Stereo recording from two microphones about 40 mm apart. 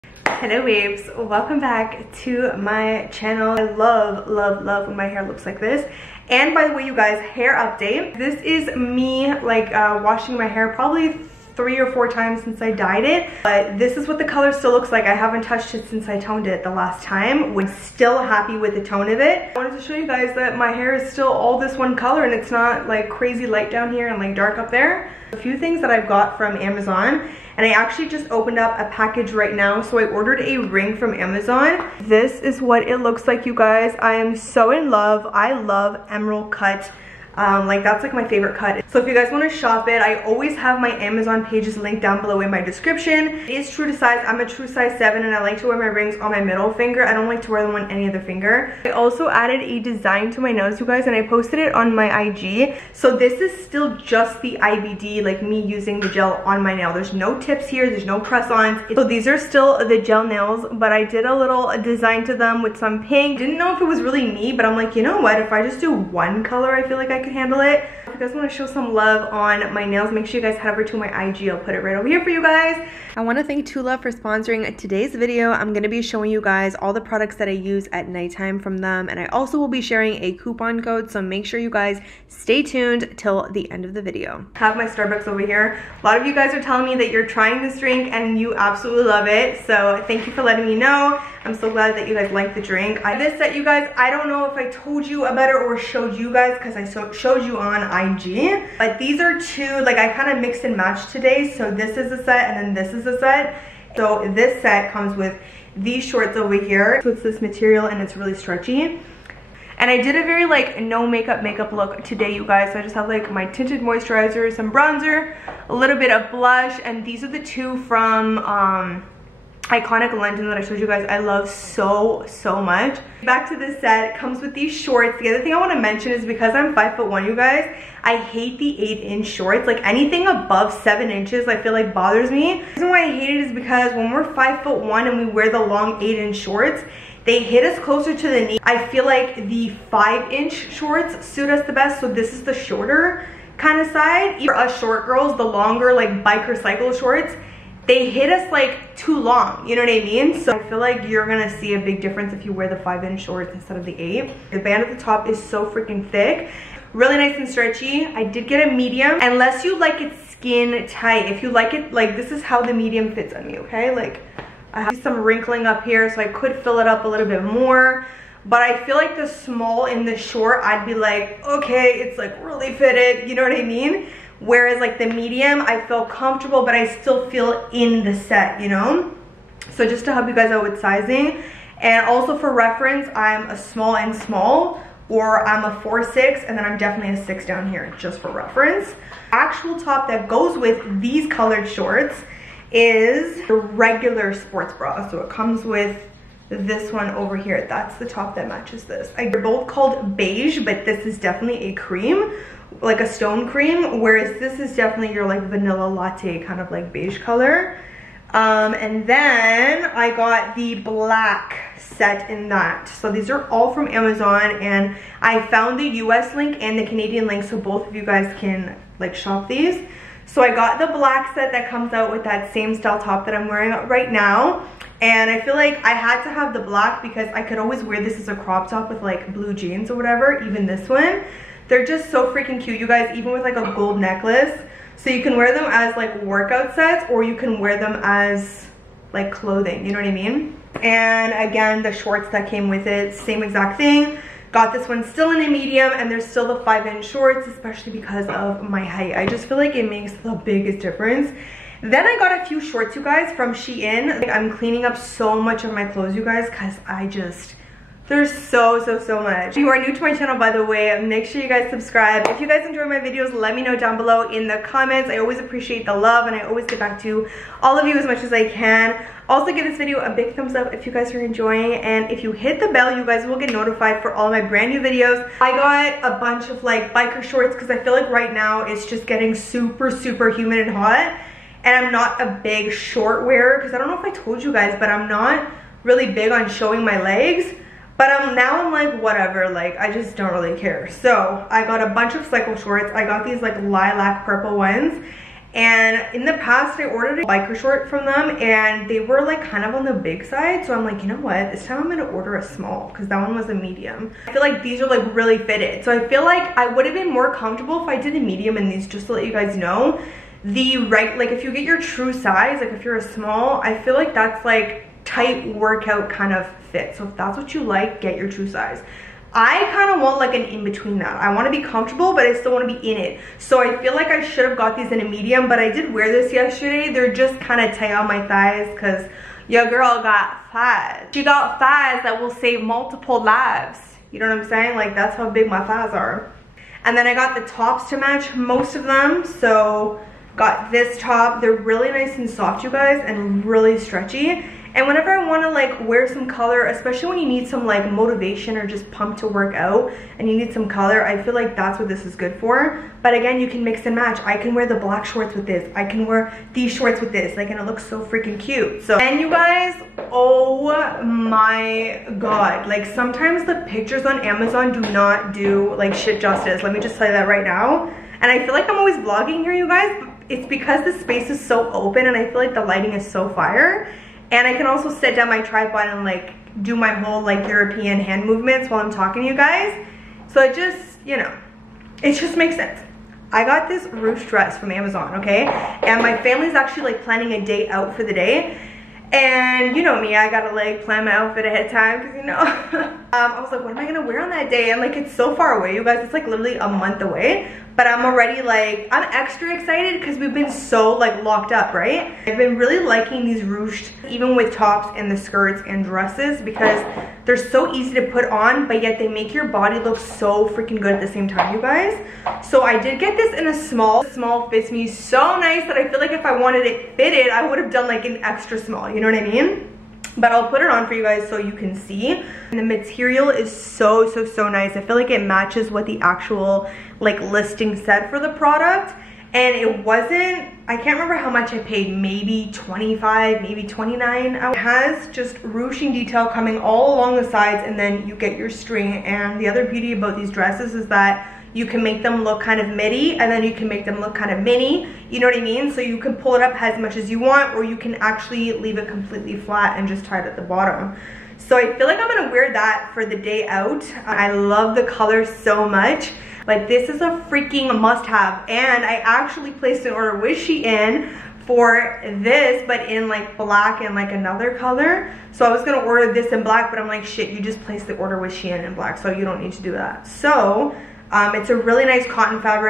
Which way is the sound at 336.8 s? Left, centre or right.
Centre.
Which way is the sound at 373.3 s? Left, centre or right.
Centre.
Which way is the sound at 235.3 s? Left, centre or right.
Centre.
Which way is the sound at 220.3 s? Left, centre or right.
Centre.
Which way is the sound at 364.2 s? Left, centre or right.
Right.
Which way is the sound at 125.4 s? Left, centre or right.
Centre.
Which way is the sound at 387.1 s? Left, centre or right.
Centre.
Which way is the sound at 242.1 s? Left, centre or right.
Centre.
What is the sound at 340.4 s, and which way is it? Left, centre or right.
Speech, centre.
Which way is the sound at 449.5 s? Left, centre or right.
Centre.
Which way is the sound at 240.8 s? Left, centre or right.
Left.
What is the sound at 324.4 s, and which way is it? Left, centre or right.
Speech, centre.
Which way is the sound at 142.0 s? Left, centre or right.
Centre.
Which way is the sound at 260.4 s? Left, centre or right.
Centre.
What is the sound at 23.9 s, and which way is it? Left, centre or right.
Speech, centre.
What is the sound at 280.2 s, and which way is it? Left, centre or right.
A woman's voice, centre.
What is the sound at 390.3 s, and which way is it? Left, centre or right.
A woman's voice, centre.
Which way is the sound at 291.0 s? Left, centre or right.
Centre.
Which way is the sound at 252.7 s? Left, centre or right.
Centre.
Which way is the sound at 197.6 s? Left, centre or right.
Centre.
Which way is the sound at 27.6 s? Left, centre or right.
Centre.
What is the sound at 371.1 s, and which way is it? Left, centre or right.
A woman's voice, right.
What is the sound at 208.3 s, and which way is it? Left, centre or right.
Speech, left.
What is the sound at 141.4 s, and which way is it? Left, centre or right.
A woman's voice, centre.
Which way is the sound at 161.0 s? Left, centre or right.
Centre.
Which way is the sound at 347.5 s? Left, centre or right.
Centre.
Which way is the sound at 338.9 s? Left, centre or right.
Centre.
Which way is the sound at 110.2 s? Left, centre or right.
Centre.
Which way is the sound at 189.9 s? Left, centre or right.
Centre.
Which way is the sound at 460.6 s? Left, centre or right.
Right.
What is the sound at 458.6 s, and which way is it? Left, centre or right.
A woman's voice, centre.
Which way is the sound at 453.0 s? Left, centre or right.
Centre.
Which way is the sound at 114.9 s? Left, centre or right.
Right.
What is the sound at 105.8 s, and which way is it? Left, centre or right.
A man's voice, centre.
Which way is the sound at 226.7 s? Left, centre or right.
Centre.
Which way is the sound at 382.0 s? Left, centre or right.
Centre.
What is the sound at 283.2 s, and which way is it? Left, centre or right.
A woman's voice, centre.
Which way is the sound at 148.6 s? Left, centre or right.
Left.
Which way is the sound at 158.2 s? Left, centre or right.
Centre.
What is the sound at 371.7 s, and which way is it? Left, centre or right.
Speech, centre.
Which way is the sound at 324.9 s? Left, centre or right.
Centre.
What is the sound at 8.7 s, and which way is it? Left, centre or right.
Speech, centre.